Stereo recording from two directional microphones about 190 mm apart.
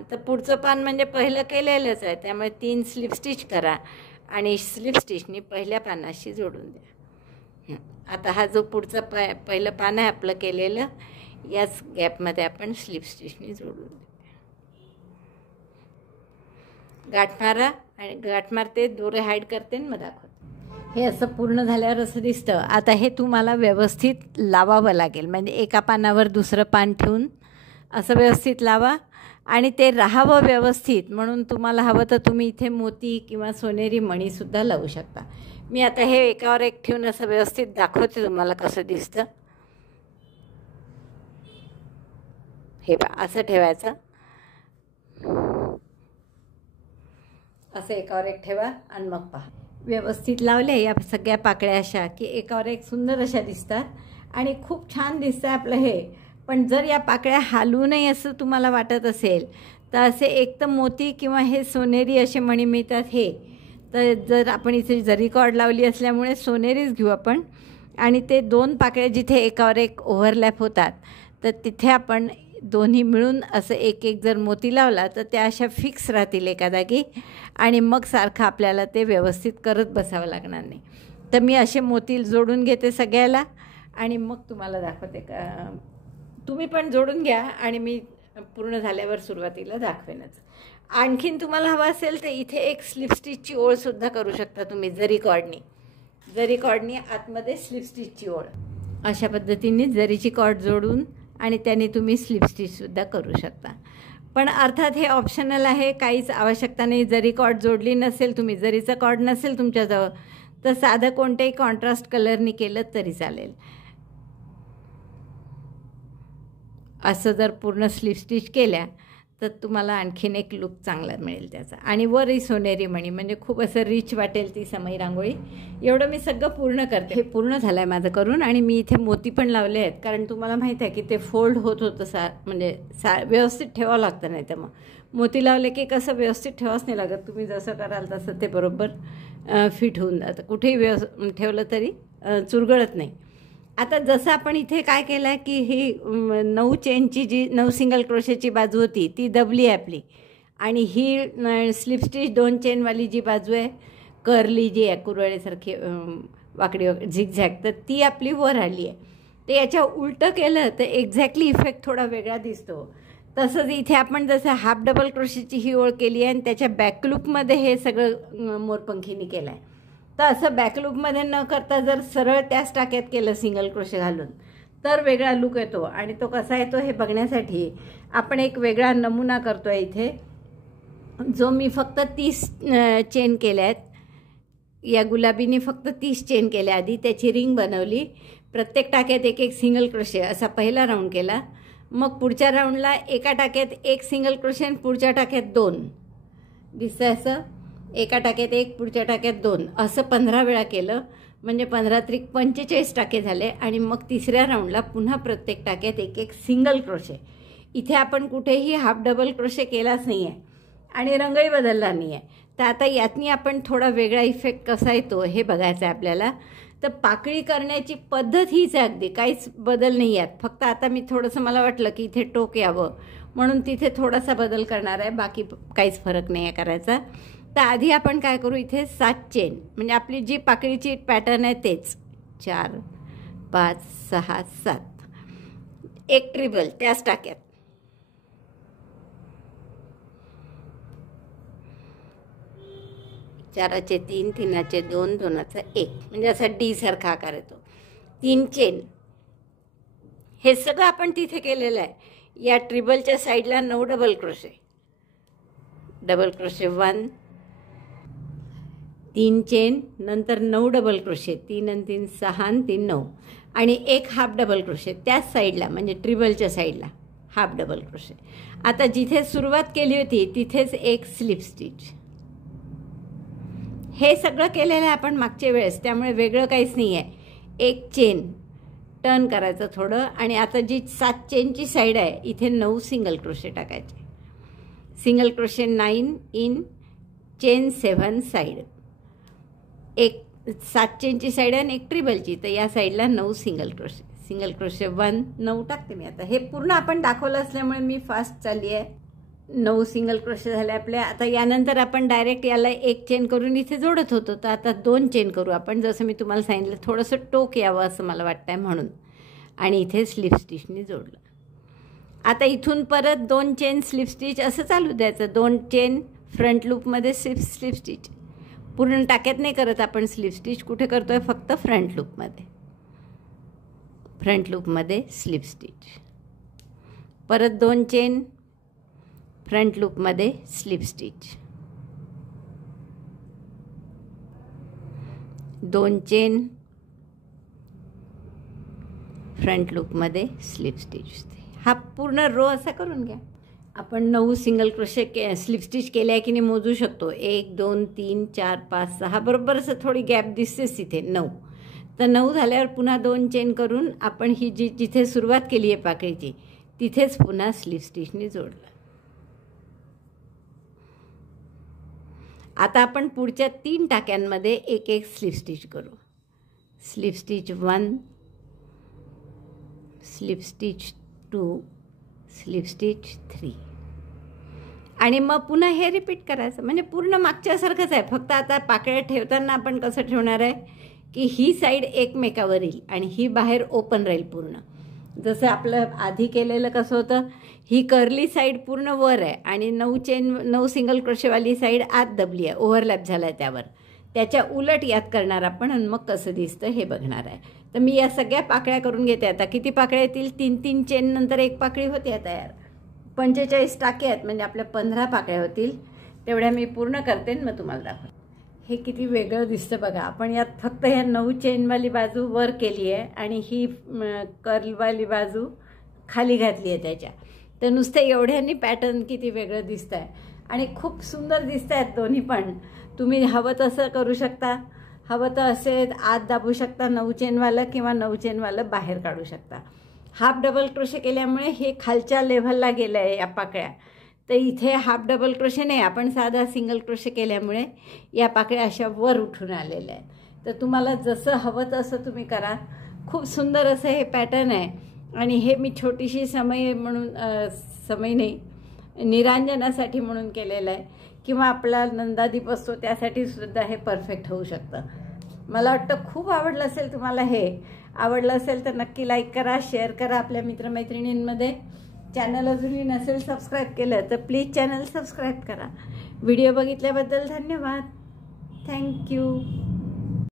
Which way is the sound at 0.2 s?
50° right (ahead or behind).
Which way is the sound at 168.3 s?
25° right (ahead or behind).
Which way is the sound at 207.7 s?
25° right (ahead or behind).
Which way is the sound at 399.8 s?
35° right (ahead or behind).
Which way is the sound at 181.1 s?
15° right (ahead or behind).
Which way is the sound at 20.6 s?
15° right (ahead or behind).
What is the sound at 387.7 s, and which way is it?
A woman's voice, 40° right (ahead or behind).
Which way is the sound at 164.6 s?
50° right (ahead or behind).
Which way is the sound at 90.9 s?
35° right (ahead or behind).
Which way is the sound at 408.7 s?
10° left (ahead or behind).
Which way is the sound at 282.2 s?
35° right (ahead or behind).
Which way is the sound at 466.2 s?
25° left (ahead or behind).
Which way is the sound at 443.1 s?
30° left (ahead or behind).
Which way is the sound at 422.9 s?
25° left (ahead or behind).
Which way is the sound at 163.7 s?
40° right (ahead or behind).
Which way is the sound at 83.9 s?
35° right (ahead or behind).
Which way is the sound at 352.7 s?
40° right (ahead or behind).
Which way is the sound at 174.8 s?
Centre (ahead or behind).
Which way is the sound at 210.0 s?
15° right (ahead or behind).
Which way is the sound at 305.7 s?
40° right (ahead or behind).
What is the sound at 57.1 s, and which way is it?
Speech, 50° right (ahead or behind).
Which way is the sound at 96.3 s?
35° right (ahead or behind).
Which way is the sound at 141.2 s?
45° right (ahead or behind).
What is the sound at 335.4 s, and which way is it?
Speech, 45° right (ahead or behind).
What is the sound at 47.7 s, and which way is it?
A woman's voice, 25° right (ahead or behind).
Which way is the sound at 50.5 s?
45° right (ahead or behind).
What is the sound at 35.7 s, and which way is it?
A woman's voice, 45° right (ahead or behind).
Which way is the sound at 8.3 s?
50° right (ahead or behind).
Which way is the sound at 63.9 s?
50° right (ahead or behind).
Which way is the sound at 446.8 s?
30° left (ahead or behind).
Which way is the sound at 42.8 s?
55° right (ahead or behind).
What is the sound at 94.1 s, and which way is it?
A woman's voice, 50° right (ahead or behind).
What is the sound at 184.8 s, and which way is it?
A woman's voice, 40° right (ahead or behind).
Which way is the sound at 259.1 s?
30° right (ahead or behind).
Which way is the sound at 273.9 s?
35° right (ahead or behind).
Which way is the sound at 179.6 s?
15° right (ahead or behind).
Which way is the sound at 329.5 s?
45° right (ahead or behind).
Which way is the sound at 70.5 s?
60° right (ahead or behind).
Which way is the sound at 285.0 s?
35° right (ahead or behind).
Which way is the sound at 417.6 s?
45° left (ahead or behind).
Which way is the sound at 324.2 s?
45° right (ahead or behind).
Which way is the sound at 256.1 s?
45° right (ahead or behind).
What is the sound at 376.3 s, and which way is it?
A woman's voice, 40° right (ahead or behind).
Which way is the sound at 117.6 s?
50° right (ahead or behind).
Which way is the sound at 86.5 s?
35° right (ahead or behind).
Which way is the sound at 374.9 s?
40° right (ahead or behind).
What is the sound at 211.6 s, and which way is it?
A woman's voice, 15° right (ahead or behind).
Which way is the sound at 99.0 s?
40° right (ahead or behind).